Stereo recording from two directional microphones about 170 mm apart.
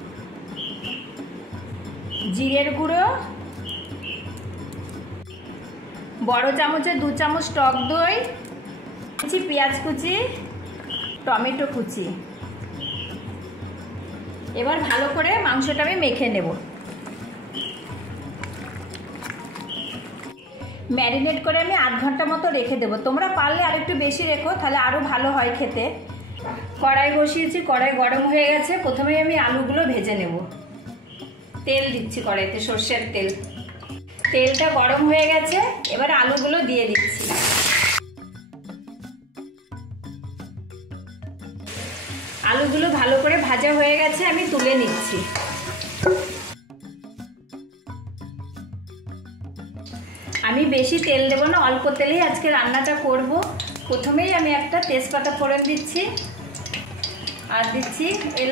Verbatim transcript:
জিরের গুঁড়ো, বড় চামচে দু চামচ টক দই, কুচি পেঁয়াজ কুচি, টমেটো কুচি। এবার ভালো করে মাংসটা আমি মেখে নেব। ম্যারিনেট করে আমি আধ ঘন্টা মতো রেখে দেবো। তোমরা পারলে আর একটু বেশি রেখো, তাহলে আরও ভালো হয় খেতে। কড়াই বসিয়েছি, কড়াই গরম হয়ে গেছে। প্রথমে আমি আলুগুলো ভেজে নেব। তেল দিচ্ছি কড়াইতে, সর্ষের তেল। তেলটা গরম হয়ে গেছে, এবার আলুগুলো দিয়ে দিচ্ছি। আলুগুলো ভালো করে ভাজা হয়ে গেছে, আমি তুলে নিচ্ছি। আমি বেশি তেল দেবো না, অল্প তেলেই আজকে রান্নাটা করব। প্রথমেই আমি একটা তেজপাতা ফোড়ন দিচ্ছি, আর দিচ্ছি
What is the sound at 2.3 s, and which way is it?
A woman's voice, 20° left (ahead or behind).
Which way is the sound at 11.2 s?
20° left (ahead or behind).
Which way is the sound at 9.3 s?
15° left (ahead or behind).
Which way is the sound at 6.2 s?
15° left (ahead or behind).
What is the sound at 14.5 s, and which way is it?
A woman's voice, 25° left (ahead or behind).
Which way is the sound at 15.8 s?
5° left (ahead or behind).